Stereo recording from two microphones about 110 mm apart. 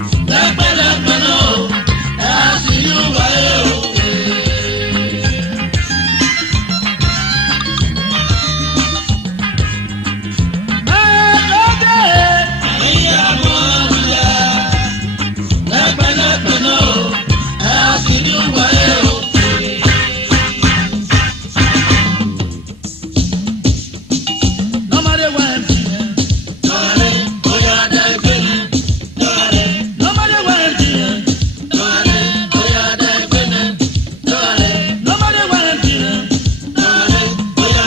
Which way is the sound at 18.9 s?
60° right (ahead or behind).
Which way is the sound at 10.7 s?
55° right (ahead or behind).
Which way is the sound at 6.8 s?
55° right (ahead or behind).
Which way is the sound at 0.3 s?
60° right (ahead or behind).